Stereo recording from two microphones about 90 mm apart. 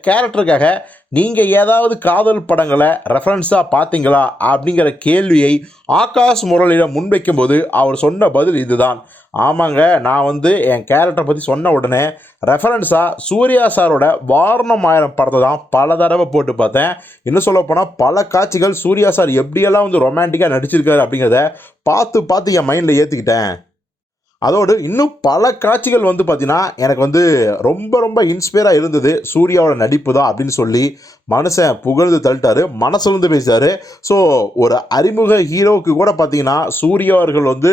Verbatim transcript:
கேரக்டருக்காக நீங்கள் ஏதாவது காதல் படங்களை ரெஃபரன்ஸாக பார்த்தீங்களா அப்படிங்கிற கேள்வியை ஆகாஷ் முரளியிடம் முன்வைக்கும்போது அவர் சொன்ன பதில் இதுதான். ஆமாங்க, நான் வந்து என் கேரக்டரை பற்றி சொன்ன உடனே ரெஃபரன்ஸாக சூர்யா சாரோட வாரணம் ஆயிரம் படத்தை தான் பல தடவை போட்டு பார்த்தேன். இன்னும் சொல்ல போனால் பல காட்சிகள் சூர்யா சார் எப்படியெல்லாம் வந்து ரொமான்டிக்காக நடிச்சிருக்காரு அப்படிங்கிறத பார்த்து பார்த்து என் மைண்டில் ஏற்றிக்கிட்டேன். அதோடு இன்னும் பல காட்சிகள் வந்து பார்த்திங்கன்னா எனக்கு வந்து ரொம்ப ரொம்ப இன்ஸ்பயராக இருந்தது சூர்யாவோட நடிப்பு தான் அப்படின்னு சொல்லி மனுஷன் புகழ்ந்து தள்ளிட்டாரு, மனசுலேருந்து பேசிட்டாரு. ஸோ ஒரு அறிமுக ஹீரோவுக்கு கூட பார்த்திங்கன்னா சூர்யா அவர்கள் வந்து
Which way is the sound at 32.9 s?
50° left (ahead or behind).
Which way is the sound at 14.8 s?
25° left (ahead or behind).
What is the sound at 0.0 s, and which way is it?
Speech, 15° left (ahead or behind).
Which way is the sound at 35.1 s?
30° left (ahead or behind).